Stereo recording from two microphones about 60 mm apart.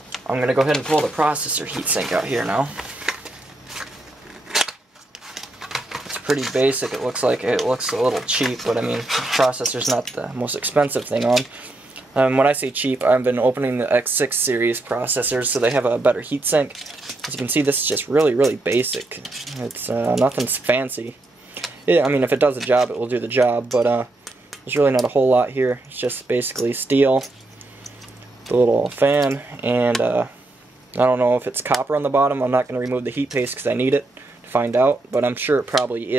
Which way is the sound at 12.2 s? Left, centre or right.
Right.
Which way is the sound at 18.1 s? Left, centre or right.
Right.